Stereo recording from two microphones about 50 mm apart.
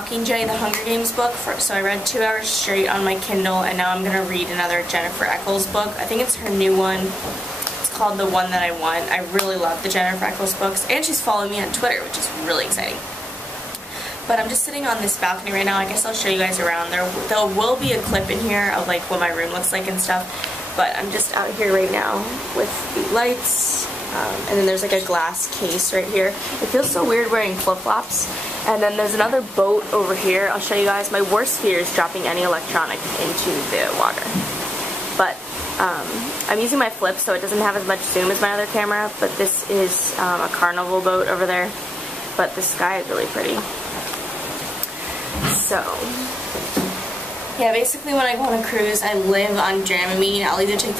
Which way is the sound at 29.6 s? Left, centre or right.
Centre.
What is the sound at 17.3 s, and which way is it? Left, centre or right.
Speech, centre.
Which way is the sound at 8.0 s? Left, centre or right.
Centre.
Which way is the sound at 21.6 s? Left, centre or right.
Right.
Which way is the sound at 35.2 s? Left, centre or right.
Centre.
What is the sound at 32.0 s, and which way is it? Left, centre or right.
Speech, centre.